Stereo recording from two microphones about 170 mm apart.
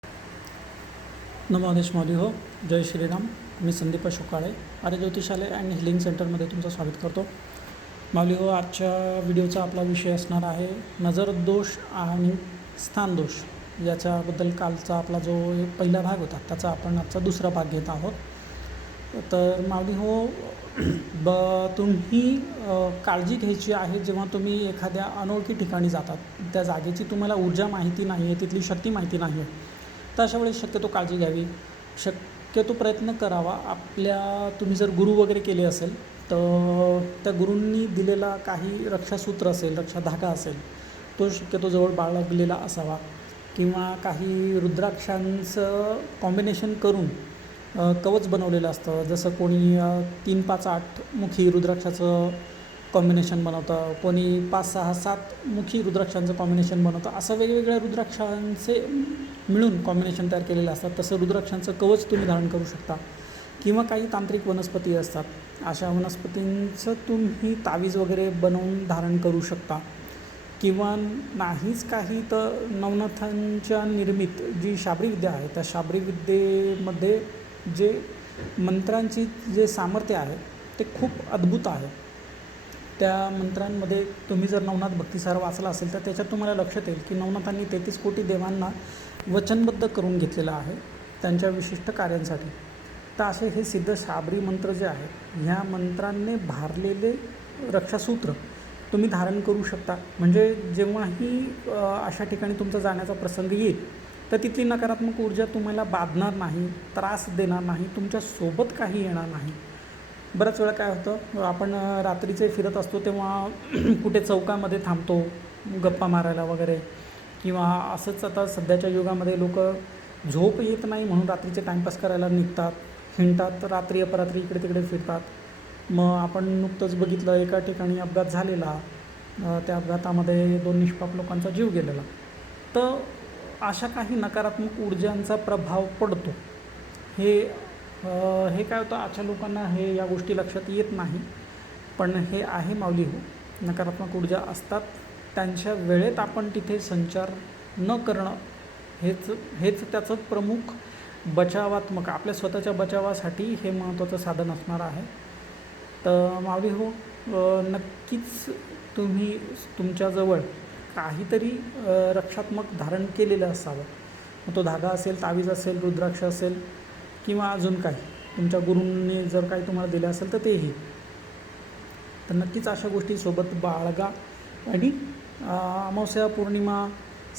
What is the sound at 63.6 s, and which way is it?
A woman's voice, 25° right (ahead or behind).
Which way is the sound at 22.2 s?
25° right (ahead or behind).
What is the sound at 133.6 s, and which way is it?
A man's voice, 10° right (ahead or behind).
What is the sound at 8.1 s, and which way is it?
Speech, 35° right (ahead or behind).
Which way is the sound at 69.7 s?
20° right (ahead or behind).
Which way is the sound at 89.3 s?
25° right (ahead or behind).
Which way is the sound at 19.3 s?
20° right (ahead or behind).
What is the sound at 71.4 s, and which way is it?
A woman's voice, 20° right (ahead or behind).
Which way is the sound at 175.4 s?
15° right (ahead or behind).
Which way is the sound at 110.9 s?
20° right (ahead or behind).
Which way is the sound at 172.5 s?
15° right (ahead or behind).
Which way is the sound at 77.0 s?
20° right (ahead or behind).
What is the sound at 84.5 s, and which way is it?
A woman's voice, 15° right (ahead or behind).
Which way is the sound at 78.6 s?
15° right (ahead or behind).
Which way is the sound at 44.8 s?
15° right (ahead or behind).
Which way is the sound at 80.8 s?
20° right (ahead or behind).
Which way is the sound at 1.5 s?
35° right (ahead or behind).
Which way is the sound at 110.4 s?
15° right (ahead or behind).